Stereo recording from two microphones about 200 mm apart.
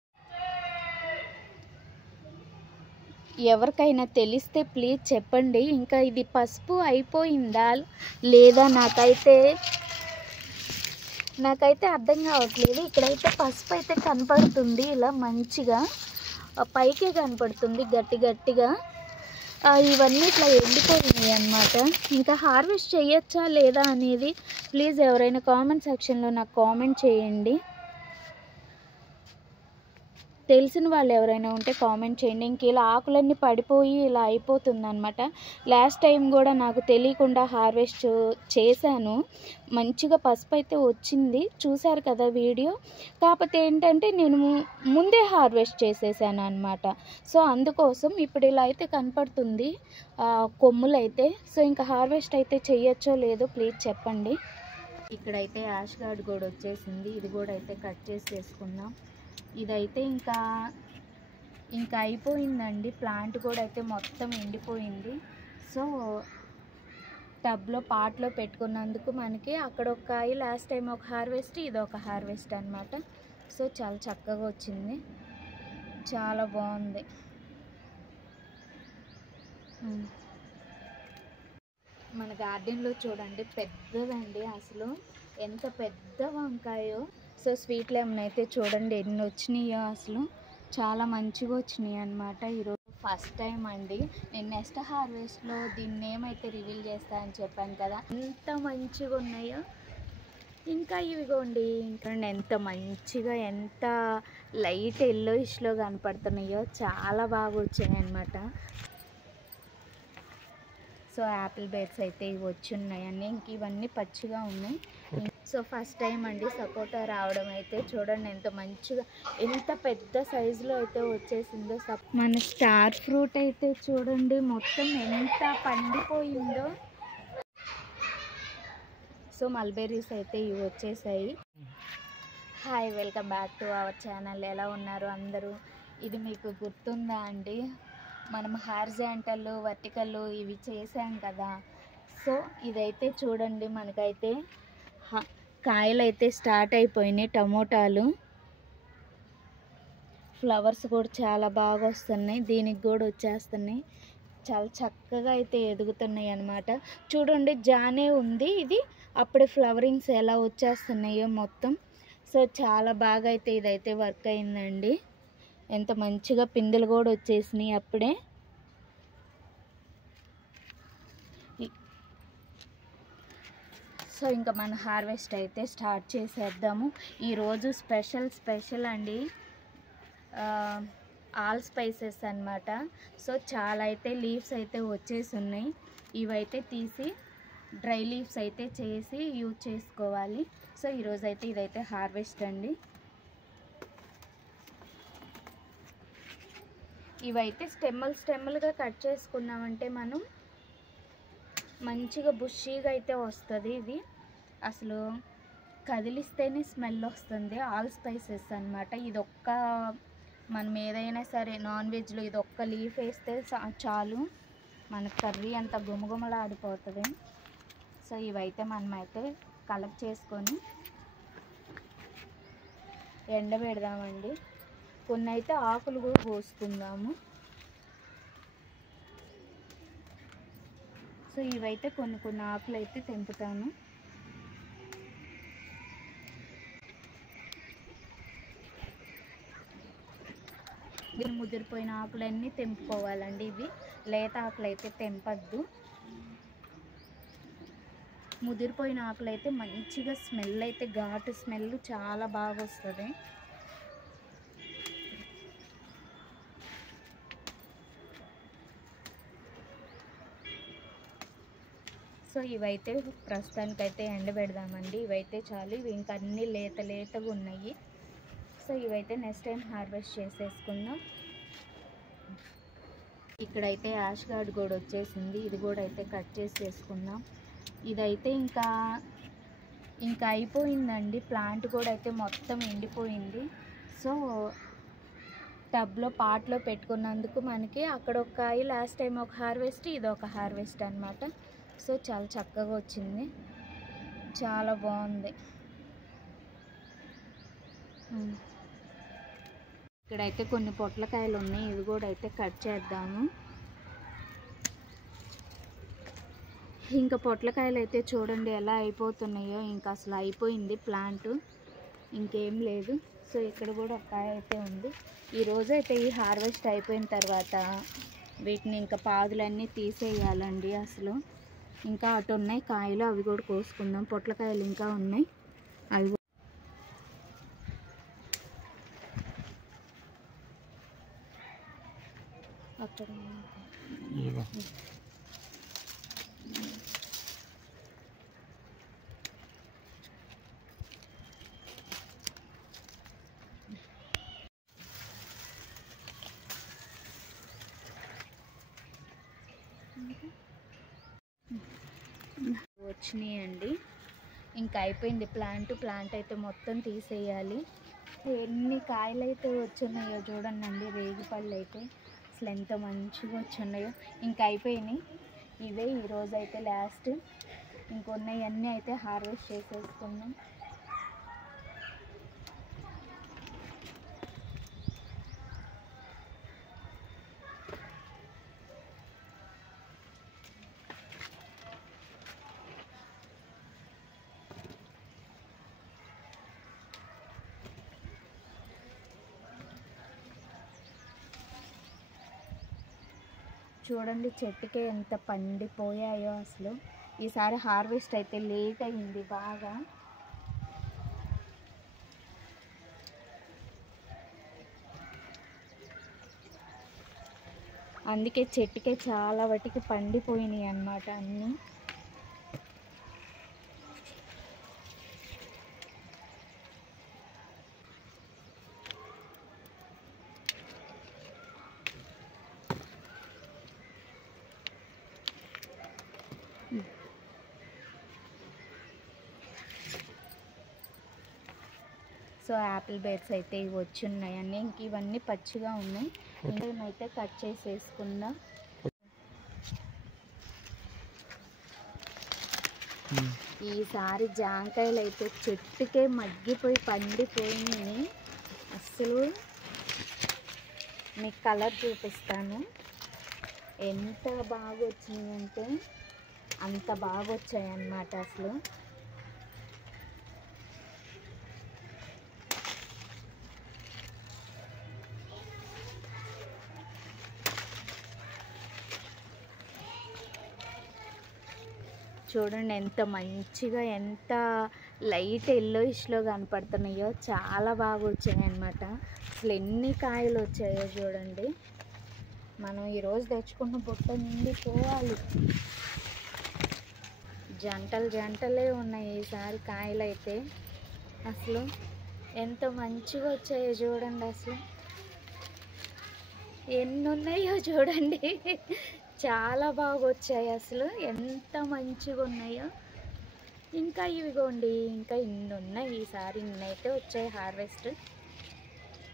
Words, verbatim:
ఎవరికైనా తెలిస్తే ప్లీజ్ చెప్పండి. ఇంకా ఇది పసుపు అయిపోయిందా లేదా నాకైతే నాకైతే అర్థం కావట్లేదు. ఇక్కడైతే పసుపు అయితే కనపడుతుంది, ఇలా మంచిగా పైకే కనపడుతుంది గట్టి గట్టిగా. ఇవన్నీ ఇట్లా ఎండిపోయినాయి అన్నమాట. ఇంకా హార్వెస్ట్ చేయొచ్చా లేదా అనేది ప్లీజ్ ఎవరైనా కామెంట్ సెక్షన్లో నాకు కామెంట్ చేయండి. తెలిసిన వాళ్ళు ఎవరైనా ఉంటే కామెంట్ చేయండి. ఇంక ఇలా ఆకులన్నీ పడిపోయి ఇలా అయిపోతుంది అనమాట. లాస్ట్ టైం కూడా నాకు తెలియకుండా హార్వెస్ట్ చేశాను, మంచిగా పసుపు అయితే వచ్చింది, చూశారు కదా వీడియో. కాకపోతే ఏంటంటే నేను ముందే హార్వెస్ట్ చేసేసాను అనమాట. సో అందుకోసం ఇప్పుడు ఇలా అయితే కనపడుతుంది కొమ్ములు అయితే. సో ఇంకా హార్వెస్ట్ అయితే చేయొచ్చో లేదో ప్లీజ్ చెప్పండి. ఇక్కడైతే యాష్ గార్డ్ కూడా వచ్చేసింది, ఇది కూడా అయితే కట్ చేసి వేసుకుందాం. ఇదైతే ఇంకా ఇంకా అయిపోయిందండి, ప్లాంట్ కూడా అయితే మొత్తం ఎండిపోయింది. సో టబ్లో పాట్లో పెట్టుకున్నందుకు మనకి అక్కడ ఒక కాయ లాస్ట్ టైం ఒక హార్వెస్ట్, ఇది ఒక హార్వెస్ట్ అనమాట. సో చాలా చక్కగా వచ్చింది, చాలా బాగుంది. మన గార్డెన్లో చూడండి పెద్దదండి, అసలు ఎంత పెద్ద వంకాయో. సో స్వీట్ లెమన్ అయితే చూడండి ఎన్ని వచ్చినాయో, అసలు చాలా మంచిగా వచ్చినాయి అన్నమాట. ఈరోజు ఫస్ట్ టైం అండి నేను నెక్స్ట్ హార్వెస్ట్లో దీన్ని ఏమైతే రివీల్ చేస్తా అని చెప్పాను కదా, ఎంత మంచిగా ఉన్నాయో. ఇంకా ఇవిగోండి ఇంకా ఎంత మంచిగా ఎంత లైట్ ఎల్లోయిష్లో కనపడుతున్నాయో, చాలా బాగా వచ్చాయి అన్నమాట. సో యాపిల్ బేర్స్ అయితే ఇవి వచ్చి ఉన్నాయండి, ఇంక ఇవన్నీ పచ్చిగా ఉన్నాయి. సో ఫస్ట్ టైం అండి సపోటా రావడం అయితే చూడండి ఎంత మంచిగా ఎంత పెద్ద సైజులో అయితే వచ్చేసిందో. మన స్టార్ ఫ్రూట్ అయితే చూడండి మొత్తం ఎంత పండిపోయిందో. సో మల్బెర్రీస్ అయితే ఇవి వచ్చేసాయి. Hi, welcome back to our channel. ఎలా ఉన్నారు అందరూ? ఇది మీకు గుర్తుందా అండి, మనం హారిజాంటల్ వర్టికల్ ఇవి చేసాం కదా. సో ఇదైతే చూడండి మనకైతే కాయలు అయితే స్టార్ట్ అయిపోయినాయి, టమోటాలు ఫ్లవర్స్ కూడా చాలా బాగా వస్తున్నాయి, దీనికి కూడా వచ్చేస్తున్నాయి, చాలా చక్కగా అయితే ఎదుగుతున్నాయి అన్నమాట. చూడండి జానే ఉంది, ఇది అప్పుడే ఫ్లవరింగ్స్ ఎలా వచ్చేస్తున్నాయో మొత్తం. సో చాలా బాగా అయితే ఇదైతే వర్క్ అయిందండి, ఎంత మంచిగా పిందెలు కూడా వచ్చేసినాయి అప్పుడే. సో ఇంకా మన హార్వెస్ట్ అయితే స్టార్ట్ చేసేద్దాము. ఈరోజు స్పెషల్ స్పెషల్ అండి, ఆల్ స్పైసెస్ అన్నమాట. సో చాలా అయితే లీవ్స్ అయితే వచ్చేసి ఉన్నాయి, ఇవైతే తీసి డ్రై లీవ్స్ అయితే చేసి యూజ్ చేసుకోవాలి. సో ఈరోజు అయితే ఇదైతే హార్వెస్ట్ అండి. ఇవైతే స్టెమ్మల్ స్టెమ్మల్గా కట్ చేసుకున్నామంటే మనం మంచిగా బుషీగా అయితే వస్తుంది. ఇది అసలు కదిలిస్తేనే స్మెల్ వస్తుంది. ఆల్ స్పైసెస్ అన్నమాట. ఇది ఒక్క మనం ఏదైనా సరే నాన్ వెజ్లో ఇది ఒక్క లీఫ్ వేస్తే చాలు, మన కర్రీ అంతా గుమగుమలాడిపోతుంది. సో ఇవైతే మనమైతే కలెక్ట్ చేసుకొని ఎండబెడదామండి. కొన్ని అయితే ఆకులు కూడా కోసుకుందాము. సో ఇవైతే కొన్ని కొన్ని ఆకులు అయితే తెంపుతాను. దీని ముదిరిపోయిన ఆకులన్నీ తెంపుకోవాలండి, ఇవి లేత ఆకులు అయితే తెంపద్దు. ముదిరిపోయిన ఆకులు అయితే మంచిగా స్మెల్ అయితే ఘాటు స్మెల్ చాలా బాగా వస్తుంది. సో ఇవైతే ప్రస్తుతానికైతే ఎండబెడదామండి. ఇవైతే చాలు, ఇవి ఇంకా అన్నీ లేత లేతగా ఉన్నాయి. సో ఇవైతే నెక్స్ట్ టైం హార్వెస్ట్ చేసేసుకుందాం. ఇక్కడైతే యాష్ గార్డ్ కూడా వచ్చేసింది, ఇది కూడా అయితే కట్ చేసేసుకుందాం. ఇదైతే ఇంకా ఇంకా అయిపోయిందండి, ప్లాంట్ కూడా అయితే మొత్తం ఎండిపోయింది. సో టబ్లో పాట్లో పెట్టుకున్నందుకు మనకి అక్కడ ఒక కాయ లాస్ట్ టైం ఒక హార్వెస్ట్, ఇది ఒక హార్వెస్ట్ అనమాట. సో చాలా చక్కగా వచ్చింది, చాలా బాగుంది. ఇక్కడైతే కొన్ని పొట్లకాయలు ఉన్నాయి, ఇవి కూడా అయితే కట్ చేద్దాము. ఇంకా పొట్లకాయలు అయితే చూడండి ఎలా అయిపోతున్నాయో, ఇంకా అసలు అయిపోయింది ప్లాంట్, ఇంకేం లేదు. సో ఇక్కడ కూడా ఒక కాయ అయితే ఉంది. ఈరోజు అయితే ఈ హార్వెస్ట్ అయిపోయిన తర్వాత వీటిని ఇంకా పాదులన్నీ తీసేయాలండి. అసలు ఇంకా అటు ఉన్నాయి కాయలు, అవి కూడా కోసుకుందాం. పొట్లకాయలు ఇంకా ఉన్నాయి, అవి అక్కడ వచ్చినాయండి. ఇంకా అయిపోయింది ప్లాంట్. ప్లాంట్ అయితే మొత్తం తీసేయాలి. ఎన్ని కాయలు అయితే వచ్చున్నాయో చూడండి, రేగిపళ్ళు అయితే అసలు ఎంత మంచిగా వచ్చున్నాయో. ఇంకా అయిపోయినాయి, ఇవే ఈరోజు అయితే లాస్ట్. ఇంకొన్నవన్నీ అయితే హార్వెస్ట్ చేసేసుకుందాం. చూడండి చెట్టుకే ఎంత పండిపోయాయో అసలు. ఈసారి హార్వెస్ట్ అయితే లేట్ అయింది బాగా. అందుకే చెట్టుకే చాలా వాటికి పండిపోయినాయి అన్నమాట అన్నీ. సో యాపిల్ బేర్స్ అయితే ఇవి వచ్చి ఉన్నాయి అన్నీ. ఇంక ఇవన్నీ పచ్చిగా ఉన్నాయి, ఇంకేమైతే కట్ చేసేసుకుందాం. ఈసారి జాంకాయలు అయితే చెట్టుకే మగ్గిపోయి పండిపోయినాయి. అసలు మీకు కలర్ చూపిస్తాను, ఎంత బాగా వచ్చిందంటే అంత బాగా వచ్చాయి అన్నమాట అసలు. చూడండి ఎంత మంచిగా, ఎంత లైట్ ఎల్లోయిష్లో కనపడుతున్నాయో, చాలా బాగా వచ్చాయి అన్నమాట. అసలు ఎన్ని కాయలు వచ్చాయో చూడండి. మనం ఈరోజు తెచ్చుకున్న బుట్ట నిండిపోవాలి. జంటలు జంటలే ఉన్నాయి ఈసారి కాయలు అయితే. అసలు ఎంత మంచిగా వచ్చాయో చూడండి, అసలు ఎన్ని ఉన్నాయో చూడండి, చాలా బాగా వచ్చాయి అసలు, ఎంత మంచిగా ఉన్నాయో. ఇంకా ఇవిగోండి, ఇంకా ఇన్ని ఉన్నాయి ఈసారి, ఇన్నైతే వచ్చాయి హార్వెస్ట్.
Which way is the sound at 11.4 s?
Centre (ahead or behind).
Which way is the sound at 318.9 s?
35° right (ahead or behind).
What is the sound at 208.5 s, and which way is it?
A woman's voice, 5° left (ahead or behind).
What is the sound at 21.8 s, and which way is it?
Speech, 40° right (ahead or behind).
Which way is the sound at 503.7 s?
5° right (ahead or behind).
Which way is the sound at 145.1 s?
25° right (ahead or behind).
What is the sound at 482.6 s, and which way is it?
Speech, 15° right (ahead or behind).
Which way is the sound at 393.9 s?
15° left (ahead or behind).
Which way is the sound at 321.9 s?
30° right (ahead or behind).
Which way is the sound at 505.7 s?
10° right (ahead or behind).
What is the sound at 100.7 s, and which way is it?
Speech, 5° right (ahead or behind).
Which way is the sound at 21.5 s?
30° right (ahead or behind).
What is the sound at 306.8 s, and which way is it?
A woman's voice, 20° right (ahead or behind).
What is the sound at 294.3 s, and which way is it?
A woman's voice, 15° right (ahead or behind).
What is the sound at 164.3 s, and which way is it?
A woman's voice, 40° right (ahead or behind).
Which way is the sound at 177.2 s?
Centre (ahead or behind).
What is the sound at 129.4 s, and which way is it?
Speech, 10° right (ahead or behind).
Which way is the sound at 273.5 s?
15° right (ahead or behind).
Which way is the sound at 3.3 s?
Centre (ahead or behind).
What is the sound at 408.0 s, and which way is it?
Speech, 25° left (ahead or behind).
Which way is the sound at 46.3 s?
25° right (ahead or behind).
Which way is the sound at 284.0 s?
15° right (ahead or behind).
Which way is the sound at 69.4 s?
20° right (ahead or behind).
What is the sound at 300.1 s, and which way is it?
A woman's voice, 25° right (ahead or behind).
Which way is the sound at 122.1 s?
40° left (ahead or behind).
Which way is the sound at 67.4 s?
20° right (ahead or behind).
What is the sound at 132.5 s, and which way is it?
Speech, 15° right (ahead or behind).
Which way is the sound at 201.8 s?
10° left (ahead or behind).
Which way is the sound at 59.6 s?
15° right (ahead or behind).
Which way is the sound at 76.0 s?
20° right (ahead or behind).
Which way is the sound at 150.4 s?
30° right (ahead or behind).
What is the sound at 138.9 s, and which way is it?
A woman's voice, 15° right (ahead or behind).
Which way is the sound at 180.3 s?
Centre (ahead or behind).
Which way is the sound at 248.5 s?
5° right (ahead or behind).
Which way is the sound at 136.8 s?
20° right (ahead or behind).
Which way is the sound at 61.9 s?
15° right (ahead or behind).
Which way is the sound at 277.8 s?
15° right (ahead or behind).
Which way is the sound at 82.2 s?
15° right (ahead or behind).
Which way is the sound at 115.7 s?
Centre (ahead or behind).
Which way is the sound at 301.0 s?
20° right (ahead or behind).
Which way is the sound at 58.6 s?
5° right (ahead or behind).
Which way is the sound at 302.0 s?
30° right (ahead or behind).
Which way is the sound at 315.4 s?
45° right (ahead or behind).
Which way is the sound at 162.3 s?
45° right (ahead or behind).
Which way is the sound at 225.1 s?
10° left (ahead or behind).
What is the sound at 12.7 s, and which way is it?
A woman's voice, 5° left (ahead or behind).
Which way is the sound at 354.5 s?
Centre (ahead or behind).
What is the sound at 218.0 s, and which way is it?
A woman's voice, 10° left (ahead or behind).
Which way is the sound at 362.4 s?
10° left (ahead or behind).